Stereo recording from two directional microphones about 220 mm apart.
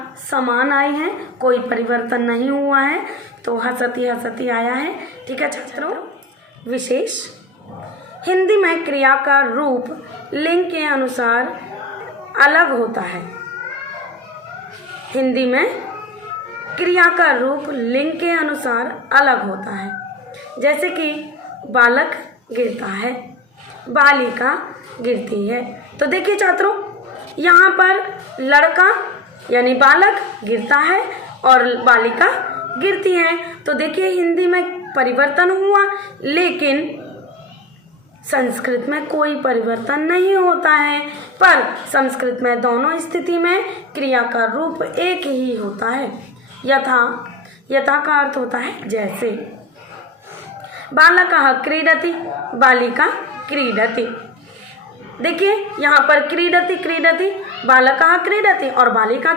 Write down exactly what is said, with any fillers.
समान आई है, कोई परिवर्तन नहीं हुआ है, तो हसती हसती आया है। ठीक है छात्रों। विशेष हिंदी में क्रिया का रूप लिंग के अनुसार अलग होता है। हिंदी में क्रिया का रूप लिंग के अनुसार अलग होता है। जैसे कि बालक गिरता है, बालिका गिरती है। तो देखिए छात्रों, यहाँ पर लड़का यानी बालक गिरता है और बालिका गिरती है। तो देखिए हिंदी में परिवर्तन हुआ, लेकिन संस्कृत में कोई परिवर्तन नहीं होता है। पर संस्कृत में दोनों स्थिति में क्रिया का रूप एक ही होता है। यथा यथा का अर्थ होता है जैसे। बालकः क्रीडति, बालिका क्रीडति। देखिए यहाँ पर क्रीडति क्रीडति, बालकः क्रीडति और बालिका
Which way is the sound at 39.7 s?
50° right (ahead or behind).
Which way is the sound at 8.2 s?
55° right (ahead or behind).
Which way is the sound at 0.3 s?
50° right (ahead or behind).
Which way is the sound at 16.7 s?
55° right (ahead or behind).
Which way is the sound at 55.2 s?
55° right (ahead or behind).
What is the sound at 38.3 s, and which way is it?
A woman's voice, 55° right (ahead or behind).